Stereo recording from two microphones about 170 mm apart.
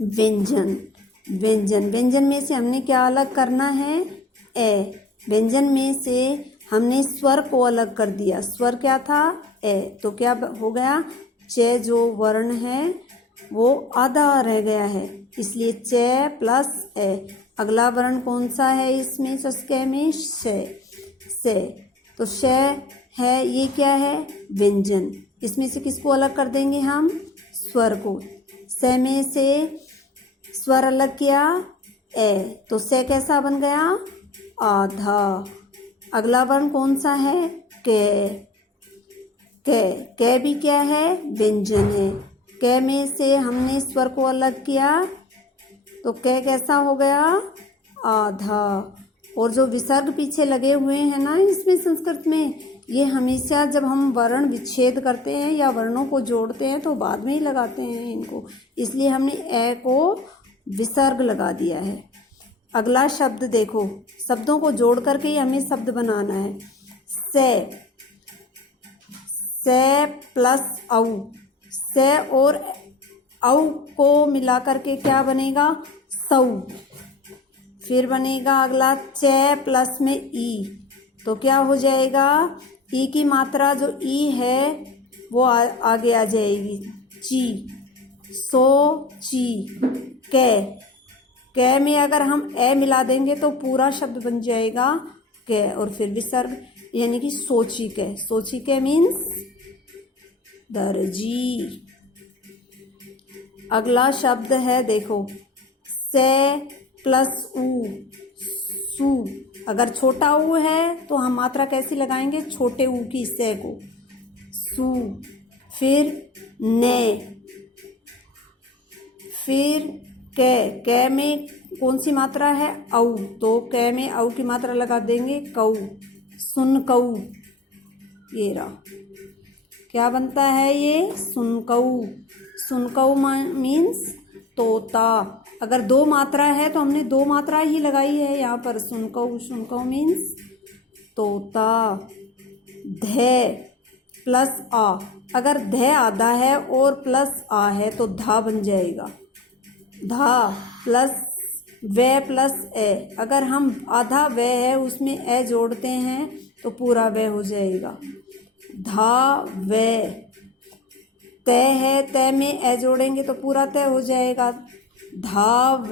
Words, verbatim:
व्यंजन व्यंजन व्यंजन में से हमने क्या अलग करना है? ए। व्यंजन में से हमने स्वर को अलग कर दिया। स्वर क्या था? ए। तो क्या हो गया? च जो वर्ण है वो आधा रह गया है, इसलिए च प्लस ए। अगला वर्ण कौन सा है इसमें? सस्के में श से। तो श है, ये क्या है? व्यंजन। इसमें से किसको अलग कर देंगे हम? स्वर को। स में से स्वर अलग किया ए, तो स कैसा बन गया? आधा। अगला वर्ण कौन सा है? क। क क भी क्या है? व्यंजन है। क में से हमने स्वर को अलग किया तो क कैसा हो गया? आधा। और जो विसर्ग पीछे लगे हुए हैं ना इसमें संस्कृत में, ये हमेशा जब हम वर्ण विच्छेद करते हैं या वर्णों को जोड़ते हैं तो बाद में ही लगाते हैं इनको, इसलिए हमने ए को विसर्ग लगा दिया है। अगला शब्द देखो, शब्दों को जोड़ करके ही हमें शब्द बनाना है। से से प्लस औ। से और औ को मिला करके क्या बनेगा? सौ। फिर बनेगा अगला च प्लस में ई, तो क्या हो जाएगा? ई की मात्रा जो ई है वो आ, आगे आ जाएगी। ची। सो ची। कै कै में अगर हम ए मिला देंगे तो पूरा शब्द बन जाएगा कै, और फिर विसर्ग यानी कि सोची कै। सोची कै मीन्स दर्जी। अगला शब्द है देखो, से प्लस ऊ, सू। अगर छोटा ऊ है तो हम मात्रा कैसी लगाएंगे? छोटे ऊ की, से को, सू। फिर ने, फिर कै। कै में कौन सी मात्रा है? औ, तो कै में औ की मात्रा लगा देंगे कौ। सुन कौ, ये रहा। क्या बनता है ये? सुन कौ। सुन कौ मीन्स तोता। अगर दो मात्रा है तो हमने दो मात्रा ही लगाई है यहाँ पर। सुन कौ, सुन कौ मीन्स तोता। धै प्लस आ। अगर धै आधा है और प्लस आ है तो धा बन जाएगा। धा प्लस वे प्लस ए। अगर हम आधा वे है उसमें ए जोड़ते हैं तो पूरा वे हो जाएगा। धा वे। तय है, तय में ए जोड़ेंगे तो पूरा तय हो जाएगा। धा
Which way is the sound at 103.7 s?
30° left (ahead or behind).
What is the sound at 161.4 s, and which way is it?
A woman's voice, 30° left (ahead or behind).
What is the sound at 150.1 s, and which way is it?
A woman's voice, 30° left (ahead or behind).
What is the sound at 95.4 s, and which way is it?
Speech, 30° left (ahead or behind).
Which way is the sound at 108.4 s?
30° left (ahead or behind).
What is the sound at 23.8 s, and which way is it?
A woman's voice, 25° left (ahead or behind).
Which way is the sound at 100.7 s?
30° left (ahead or behind).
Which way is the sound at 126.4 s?
30° left (ahead or behind).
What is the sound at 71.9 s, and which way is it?
A woman's voice, 25° left (ahead or behind).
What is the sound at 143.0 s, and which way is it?
A woman's voice, 30° left (ahead or behind).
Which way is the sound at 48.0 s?
25° left (ahead or behind).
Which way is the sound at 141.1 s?
30° left (ahead or behind).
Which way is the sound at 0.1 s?
25° left (ahead or behind).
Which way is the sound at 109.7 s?
30° left (ahead or behind).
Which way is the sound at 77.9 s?
25° left (ahead or behind).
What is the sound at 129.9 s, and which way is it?
Speech, 35° left (ahead or behind).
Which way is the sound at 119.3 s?
30° left (ahead or behind).